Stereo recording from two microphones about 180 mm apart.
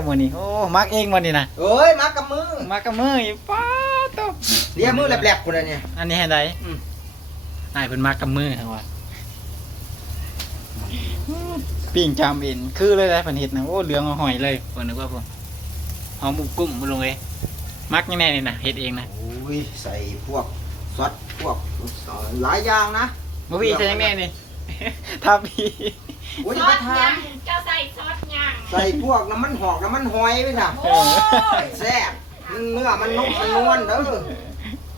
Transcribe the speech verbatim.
มือนี่โอ้มักเองมือนี่นะเอ้ยมักกับมือมักกับมือป้าตัวเรียกมือแหลบๆกูเลยเนี่ยอันนี้ให้ได้นายเพิ่นมักกับมือทั้งวันปิ้งจามเอ็นคือเลยได้ผลเห็ดนะโอ้เหลืองหอยเลยคนนึกว่าพวกหอมบุกกุ้งมาลงเลยมักยังไงนี่นะเห็ดเองนะโอ้ยใส่พวกซอสพวกหลายอย่างนะมาพี่ใส่ยังไงนี่ทับพี่ซอสย่างเจ้าใส่ซอสย่างใส่พวกน้ำมันหอกน้ำมันหอยไปจ้ะแซ่บเนื้อมันนุ่มมันนวลเด้อ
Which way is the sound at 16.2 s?
5° right (ahead or behind).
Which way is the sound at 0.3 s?
5° left (ahead or behind).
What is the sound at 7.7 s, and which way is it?
Speech, 5° left (ahead or behind).